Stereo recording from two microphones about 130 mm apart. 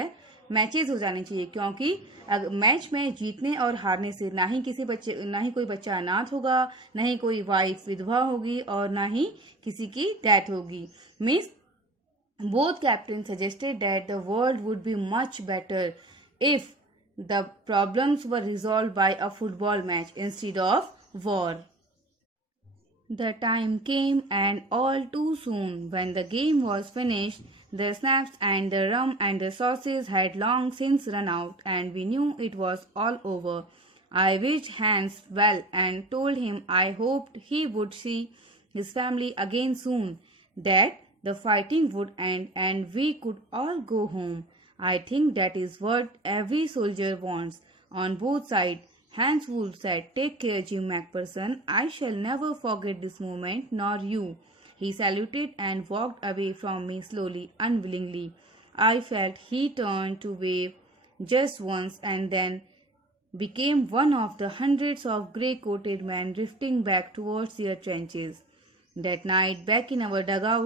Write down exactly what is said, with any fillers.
Matches हो जाने चाहिए, क्योंकि मैच में जीतने और हारने से ना ही किसी बच्चे ना ही कोई बच्चा अनाथ होगा, ना ही कोई वाइफ विधवा होगी और ना ही किसी की डेथ होगी। Means both captain suggested that the world would be much better if the problems were resolved bye a football match instead of war. The time came, and all too soon, when the game was finished. The snaps and the rum and the sauces had long since run out, and we knew it was all over. I wished Hans well and told him I hoped he would see his family again soon, that the fighting would end and we could all go home. I think that is what every soldier wants, on both sides. Hans Wolf said, "Take care, Jim Macpherson. I shall never forget this moment, nor you." He saluted and walked away from me slowly, unwillingly. I felt he turned to wave just once and then became one of the hundreds of grey-coated men drifting back towards their trenches. That night, back in our dugout,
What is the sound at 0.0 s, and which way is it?
A woman's voice, 35° right (ahead or behind).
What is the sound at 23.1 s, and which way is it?
A woman's voice, 40° right (ahead or behind).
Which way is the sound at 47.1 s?
40° right (ahead or behind).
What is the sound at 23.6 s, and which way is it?
Speech, 40° right (ahead or behind).